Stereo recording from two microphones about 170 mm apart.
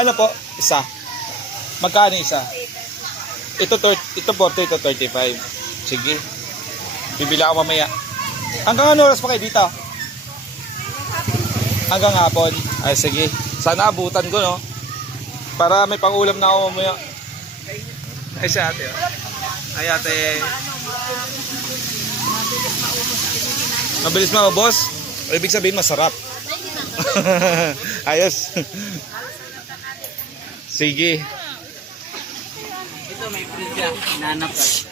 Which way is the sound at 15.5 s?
30° left (ahead or behind).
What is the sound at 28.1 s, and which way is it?
Speech, 20° left (ahead or behind).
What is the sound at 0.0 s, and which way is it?
Speech, 40° left (ahead or behind).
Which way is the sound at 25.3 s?
15° left (ahead or behind).